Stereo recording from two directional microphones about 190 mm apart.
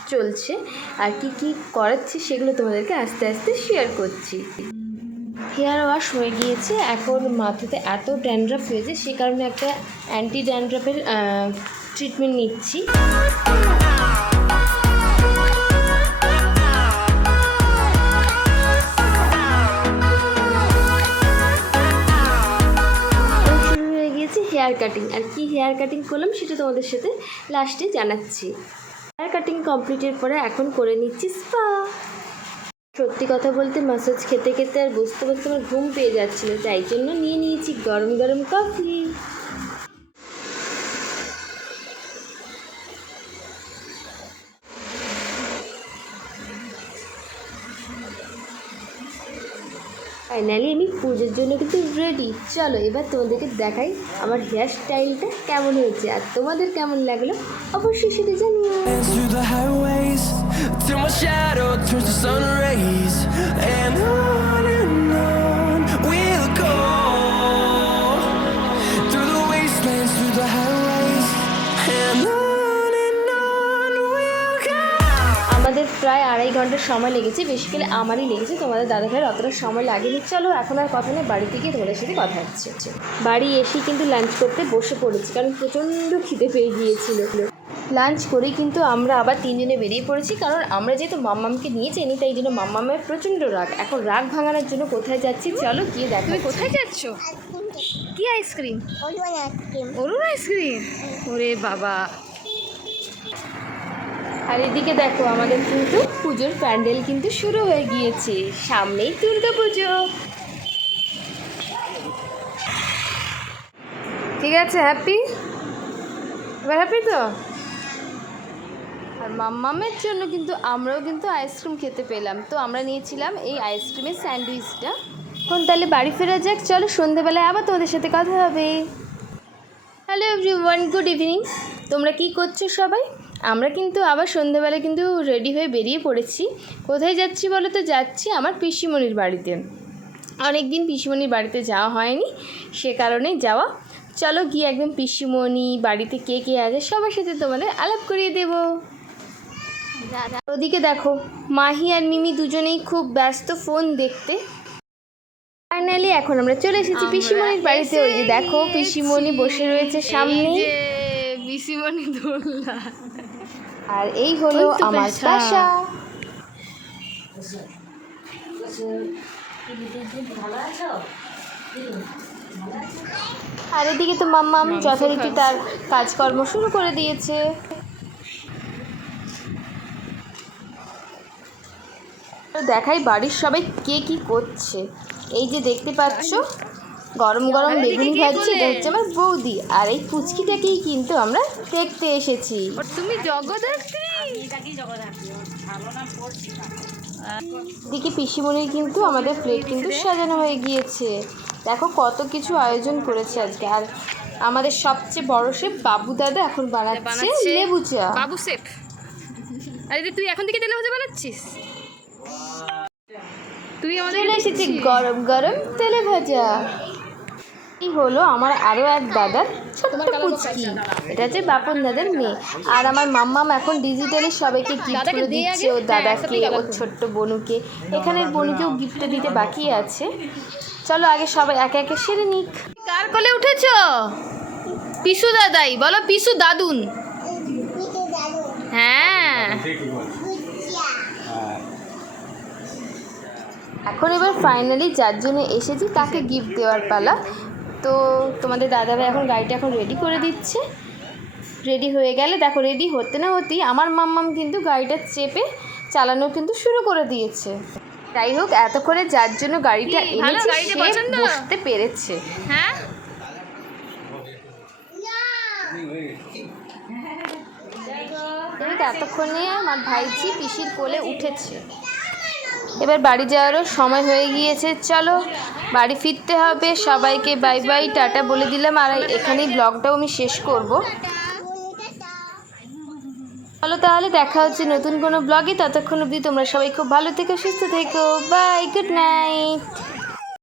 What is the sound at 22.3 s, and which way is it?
Music, centre (ahead or behind).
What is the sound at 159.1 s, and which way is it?
A child's voice, 20° left (ahead or behind).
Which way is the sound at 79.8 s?
15° right (ahead or behind).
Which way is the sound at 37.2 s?
10° right (ahead or behind).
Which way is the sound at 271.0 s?
5° right (ahead or behind).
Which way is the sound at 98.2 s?
5° right (ahead or behind).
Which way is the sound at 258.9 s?
15° left (ahead or behind).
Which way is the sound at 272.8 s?
Centre (ahead or behind).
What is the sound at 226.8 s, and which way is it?
A woman's voice, 10° left (ahead or behind).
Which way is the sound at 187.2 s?
15° left (ahead or behind).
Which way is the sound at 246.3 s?
20° left (ahead or behind).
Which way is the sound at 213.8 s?
10° left (ahead or behind).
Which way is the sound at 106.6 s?
10° left (ahead or behind).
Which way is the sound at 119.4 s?
Centre (ahead or behind).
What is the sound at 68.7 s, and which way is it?
Music, centre (ahead or behind).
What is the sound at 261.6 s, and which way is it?
A woman's voice, 25° right (ahead or behind).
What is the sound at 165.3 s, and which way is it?
A child's voice, 20° left (ahead or behind).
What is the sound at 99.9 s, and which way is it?
A woman's voice, centre (ahead or behind).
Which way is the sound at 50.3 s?
10° right (ahead or behind).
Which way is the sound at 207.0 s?
Centre (ahead or behind).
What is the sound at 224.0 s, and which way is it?
A woman's voice, 10° left (ahead or behind).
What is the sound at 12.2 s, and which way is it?
Music, centre (ahead or behind).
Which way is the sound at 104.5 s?
5° right (ahead or behind).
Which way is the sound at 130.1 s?
5° right (ahead or behind).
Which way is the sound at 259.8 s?
10° left (ahead or behind).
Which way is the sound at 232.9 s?
5° right (ahead or behind).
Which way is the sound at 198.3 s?
10° left (ahead or behind).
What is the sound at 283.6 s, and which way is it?
A woman's voice, 5° left (ahead or behind).